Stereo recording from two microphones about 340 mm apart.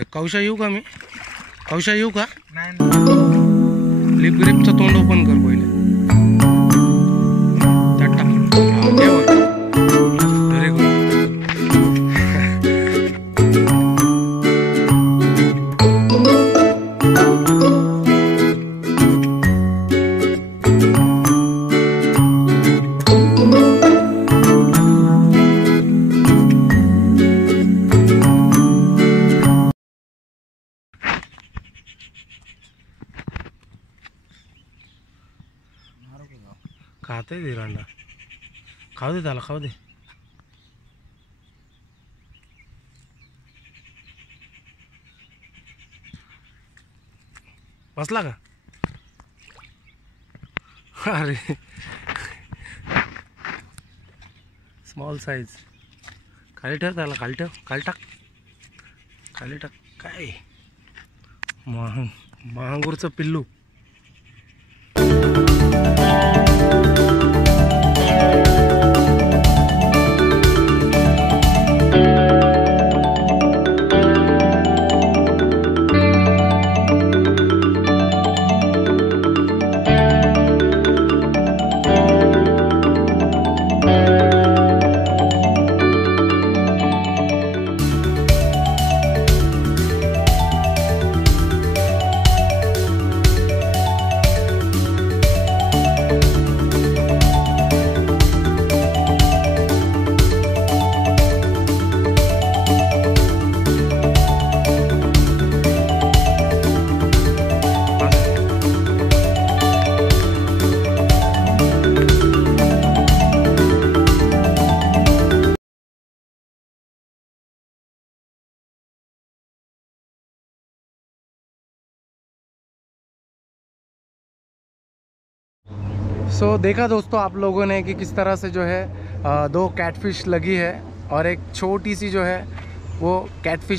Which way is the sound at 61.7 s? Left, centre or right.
Centre.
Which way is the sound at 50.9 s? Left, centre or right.
Centre.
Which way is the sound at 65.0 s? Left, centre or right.
Centre.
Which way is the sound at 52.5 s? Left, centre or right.
Left.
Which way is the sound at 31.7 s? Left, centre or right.
Centre.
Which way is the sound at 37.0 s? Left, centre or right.
Centre.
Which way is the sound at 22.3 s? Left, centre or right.
Centre.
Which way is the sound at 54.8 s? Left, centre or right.
Centre.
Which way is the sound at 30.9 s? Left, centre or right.
Left.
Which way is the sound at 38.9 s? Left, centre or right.
Centre.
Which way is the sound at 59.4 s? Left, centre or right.
Centre.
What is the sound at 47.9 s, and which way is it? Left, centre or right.
Speech, centre.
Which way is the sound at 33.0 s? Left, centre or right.
Left.